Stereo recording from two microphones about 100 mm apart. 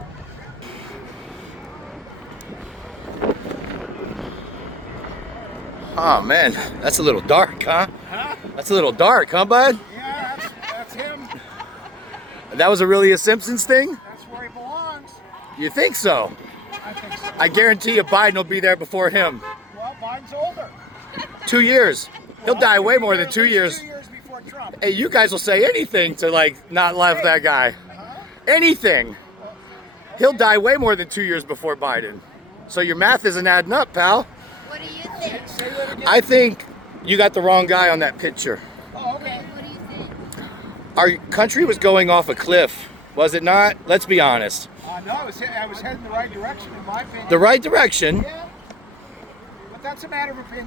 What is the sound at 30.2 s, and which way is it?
A man's voice, 45° right (ahead or behind).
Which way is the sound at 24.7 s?
50° right (ahead or behind).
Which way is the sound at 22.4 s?
50° right (ahead or behind).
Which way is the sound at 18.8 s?
70° right (ahead or behind).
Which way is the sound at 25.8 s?
55° right (ahead or behind).